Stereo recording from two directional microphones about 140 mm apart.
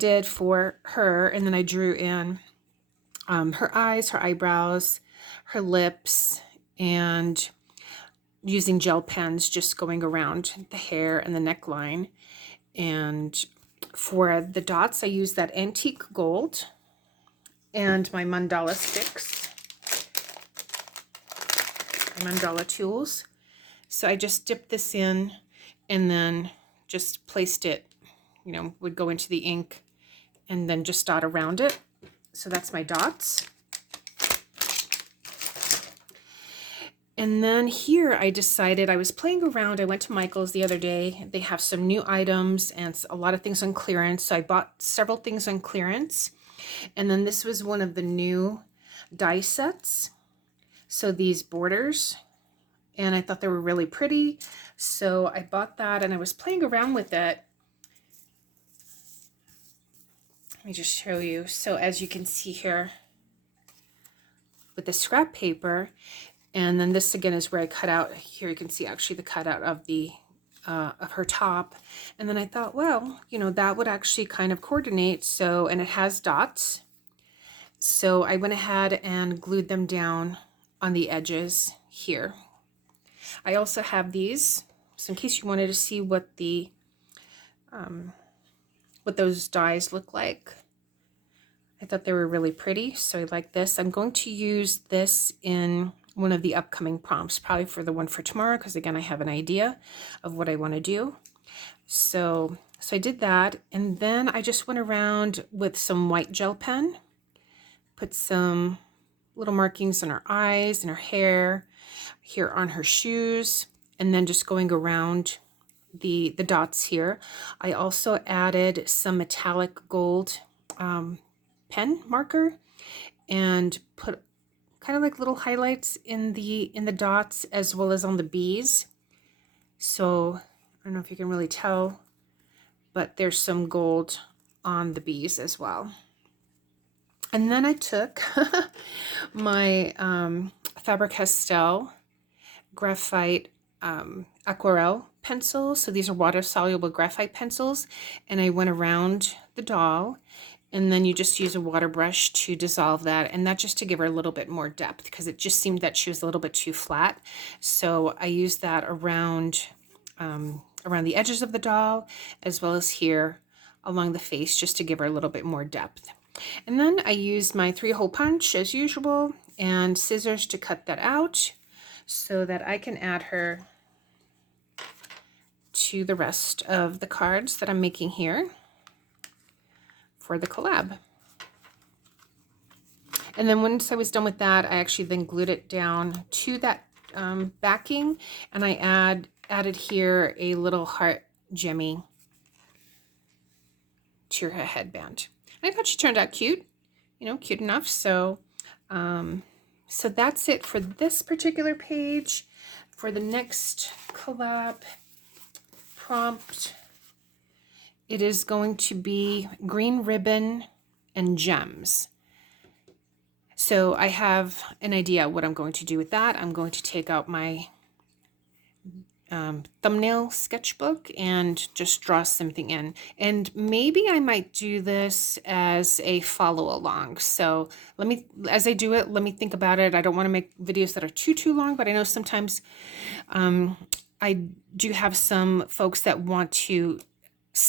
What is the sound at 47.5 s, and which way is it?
Speech, 25° right (ahead or behind).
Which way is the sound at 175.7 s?
40° right (ahead or behind).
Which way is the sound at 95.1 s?
40° right (ahead or behind).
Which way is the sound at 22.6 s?
20° right (ahead or behind).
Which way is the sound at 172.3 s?
10° right (ahead or behind).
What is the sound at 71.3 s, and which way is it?
Speech, 40° right (ahead or behind).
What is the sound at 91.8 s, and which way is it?
Speech, 35° right (ahead or behind).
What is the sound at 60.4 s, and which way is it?
Speech, 65° right (ahead or behind).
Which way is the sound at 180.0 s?
35° right (ahead or behind).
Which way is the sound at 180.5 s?
35° right (ahead or behind).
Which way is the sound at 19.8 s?
15° left (ahead or behind).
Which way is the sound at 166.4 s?
40° right (ahead or behind).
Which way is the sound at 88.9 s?
50° right (ahead or behind).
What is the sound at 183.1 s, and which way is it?
Speech, 35° right (ahead or behind).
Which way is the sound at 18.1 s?
5° right (ahead or behind).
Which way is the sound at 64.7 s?
35° right (ahead or behind).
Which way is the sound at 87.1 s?
30° right (ahead or behind).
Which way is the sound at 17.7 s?
20° right (ahead or behind).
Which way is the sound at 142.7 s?
45° right (ahead or behind).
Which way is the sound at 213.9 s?
40° right (ahead or behind).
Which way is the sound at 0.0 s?
40° right (ahead or behind).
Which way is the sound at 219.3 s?
45° right (ahead or behind).